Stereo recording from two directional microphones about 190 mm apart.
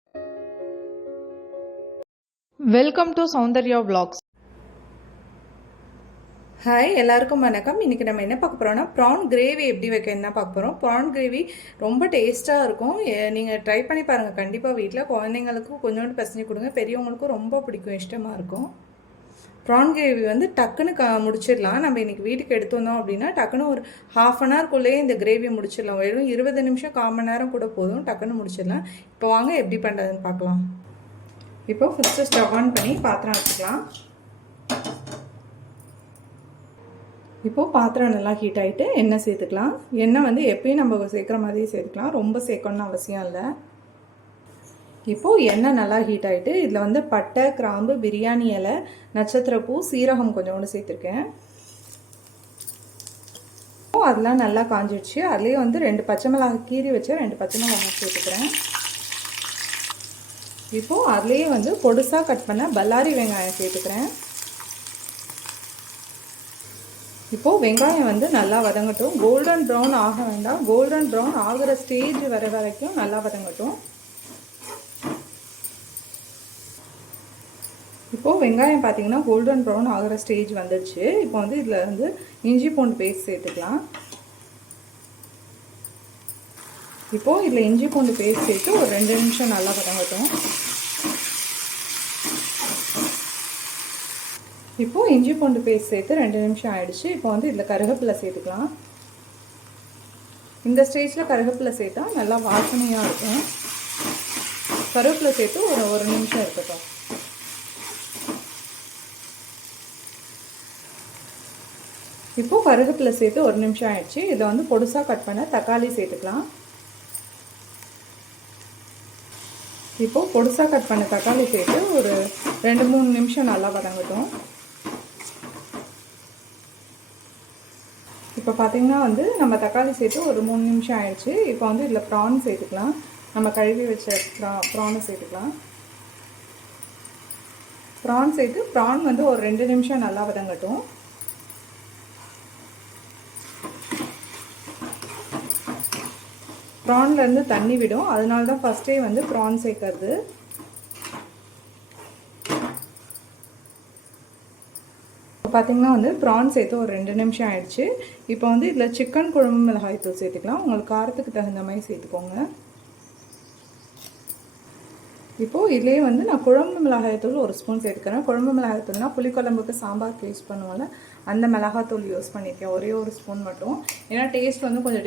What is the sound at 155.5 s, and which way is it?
A woman's voice, 25° right (ahead or behind).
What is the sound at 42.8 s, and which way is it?
Speech, 15° right (ahead or behind).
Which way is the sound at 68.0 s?
30° right (ahead or behind).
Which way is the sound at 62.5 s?
30° right (ahead or behind).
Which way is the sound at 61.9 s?
20° right (ahead or behind).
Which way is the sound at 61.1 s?
35° right (ahead or behind).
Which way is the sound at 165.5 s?
25° right (ahead or behind).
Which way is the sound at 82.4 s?
30° right (ahead or behind).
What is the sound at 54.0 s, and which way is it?
A woman's voice, 15° right (ahead or behind).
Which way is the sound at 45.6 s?
20° right (ahead or behind).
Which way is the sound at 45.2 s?
30° right (ahead or behind).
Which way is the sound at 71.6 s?
20° right (ahead or behind).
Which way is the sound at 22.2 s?
50° left (ahead or behind).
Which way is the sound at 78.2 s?
35° right (ahead or behind).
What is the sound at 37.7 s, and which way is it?
A woman's voice, 25° right (ahead or behind).